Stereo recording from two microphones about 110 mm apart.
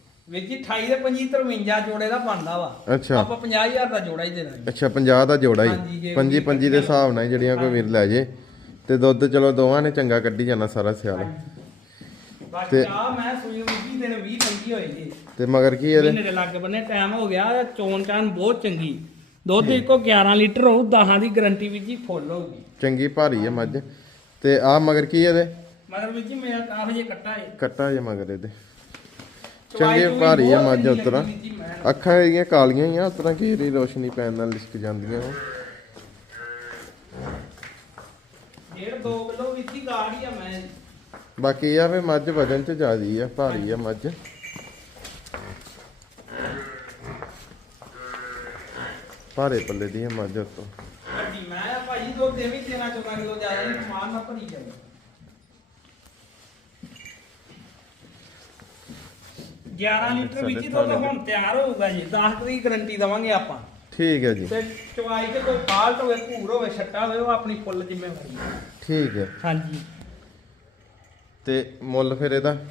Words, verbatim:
ਵੀਰ ਜੀ ਅਠਾਈ ਦੇ ਪੱਚੀ ਤਰਵੰਜਾ ਜੋੜੇ ਦਾ ਬਣਦਾ ਵਾ। ਅੱਛਾ ਆਪਾਂ ਪੰਜਾਹ ਹਜ਼ਾਰ ਦਾ ਜੋੜਾ ਹੀ ਦੇਣਾ। ਅੱਛਾ ਪੰਜਾਹ ਦਾ ਜੋੜਾ ਹੀ ਪੰਜੀ ਪੰਜੀ ਦੇ ਹਿਸਾਬ ਨਾਲ ਜਿਹੜੀਆਂ ਕੋਈ ਵੀਰ ਲੈ ਜੇ ਤੇ ਦੁੱਧ ਚਲੋ ਦੋਵਾਂ ਨੇ ਚੰਗਾ ਕੱਢੀ ਜਾਣਾ ਸਾਰਾ ਸਿਆਲ। ਤੇ ਆ ਮੈਂ ਸੂਈ ਵੀਹ ਦਿਨ ਵੀਹ ਪੰਜੀ ਹੋਏ ਜੀ ਤੇ ਮਗਰ ਕੀ ਇਹਦੇ ਮਹੀਨੇ ਦੇ ਲੱਗ ਬੰਨੇ ਟਾਈਮ ਹੋ ਗਿਆ। ਚੋਣ ਚਾਣ ਬਹੁਤ ਚੰਗੀ, ਦੁੱਧ ਇੱਕੋ ਗਿਆਰਾਂ ਲੀਟਰ ਹੋਊ, ਦਸਾਂ ਦੀ ਗਾਰੰਟੀ ਵੀਰ ਜੀ ਫੁੱਲ ਹੋਊਗੀ। ਚੰਗੀ ਭਾਰੀ ਹੈ ਮੱਝ। ਤੇ ਆ ਮਗਰ ਕੀ ਇਹਦੇ ਮਗਰ ਵੀਰ ਜੀ ਮੇਰਾ ਕਾਫ ਜੇ ਕੱਟਾ ਹੈ ਕੱਟਾ ਜੇ ਮਗਰ ਇਹਦੇ ਚੰਗੇ ਭਾਰੀ ਆ ਮੱਝ। ਉਤਰਾ ਅੱਖਾਂ ਇਹਦੀਆਂ ਕਾਲੀਆਂ ਹੀ ਆ, ਉਤਰਾ ਘੇਰੀ ਰੋਸ਼ਨੀ ਪੈਣ ਨਾਲ ਲਿਸ਼ਕ ਜਾਂਦੀਆਂ। ਉਹ ਡੇਢ ਦੋ ਕਿਲੋ ਵਿੱਚ ਹੀ ਗਾੜੀ ਆ ਮੈਂ। ਬਾਕੀ ਇਹ ਆ ਵੀ ਮੱਝ ਵਜਨ ਚ ਜ਼ਿਆਦੀ ਆ, ਭਾਰੀ ਆ ਮੱਝ। ਭਾਰੇ ਪੱਲੇ ਦੀ ਮੱਝ ਉਤੋਂ ਵੱਡੀ ਮੈਂ ਭਾਈ ਦੋ ਦੇ ਵੀ ਦੇਣਾ ਚੌਦਾਂ ਕਿਲੋ ਜ਼ਿਆਦਾ ਨਹੀਂ, ਸਮਾਨ ਨਾ ਭਰੀ ਜਾਵੇ। ਗਿਆਰਾਂ ਲੀਟਰ ਵਿੱਚ ਦੁੱਧ ਹੁਣ ਤਿਆਰ ਹੋਊਗਾ ਜੀ, ਦਸ ਦੀ ਗਾਰੰਟੀ ਦਵਾਂਗੇ ਆਪਾਂ। ਠੀਕ ਹੈ ਜੀ। ਤੇ ਚਵਾਈ ਤੇ ਕੋਈ ਫਾਲਟ ਹੋਵੇ, ਭੂਰ ਹੋਵੇ, ਛੱਟਾ ਹੋਵੇ, ਉਹ ਆਪਣੀ ਫੁੱਲ ਜ਼ਿੰਮੇਵਾਰੀ। ਠੀਕ ਹੈ। ਹਾਂਜੀ। ਤੇ ਮੁੱਲ ਫਿਰ ਇਹਦਾ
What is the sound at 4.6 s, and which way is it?
A man's voice, 40° left (ahead or behind).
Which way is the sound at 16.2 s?
80° right.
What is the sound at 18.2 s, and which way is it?
A man's voice, 90° right.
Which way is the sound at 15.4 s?
30° left (ahead or behind).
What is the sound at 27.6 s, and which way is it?
A man's voice, 30° left (ahead or behind).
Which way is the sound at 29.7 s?
45° left (ahead or behind).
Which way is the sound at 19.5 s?
55° right (ahead or behind).